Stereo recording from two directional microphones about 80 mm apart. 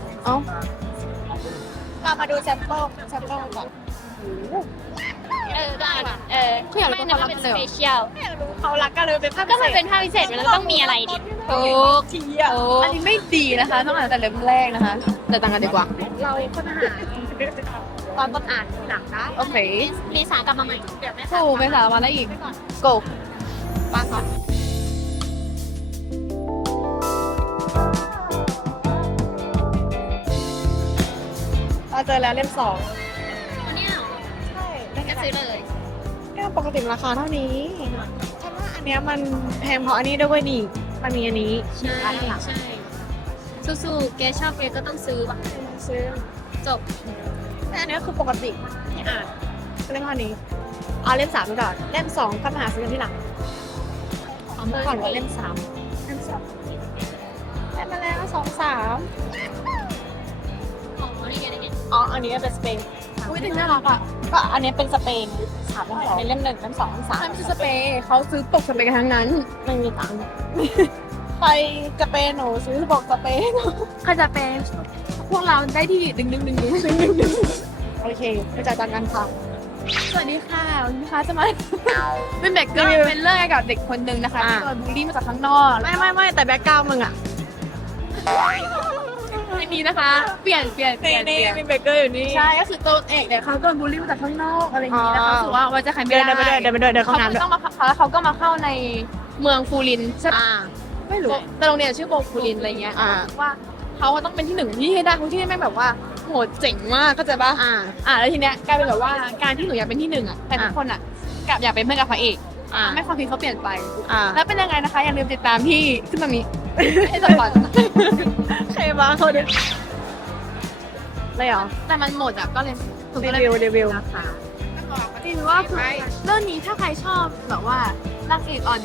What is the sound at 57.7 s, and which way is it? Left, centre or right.
Music, centre.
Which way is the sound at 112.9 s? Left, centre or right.
Centre.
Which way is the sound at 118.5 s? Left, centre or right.
Centre.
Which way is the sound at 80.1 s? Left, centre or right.
Right.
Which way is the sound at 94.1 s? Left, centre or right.
Centre.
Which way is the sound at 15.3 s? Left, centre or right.
Left.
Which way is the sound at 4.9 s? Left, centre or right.
Centre.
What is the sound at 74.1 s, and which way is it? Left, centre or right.
A woman's voice, left.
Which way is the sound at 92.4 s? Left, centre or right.
Left.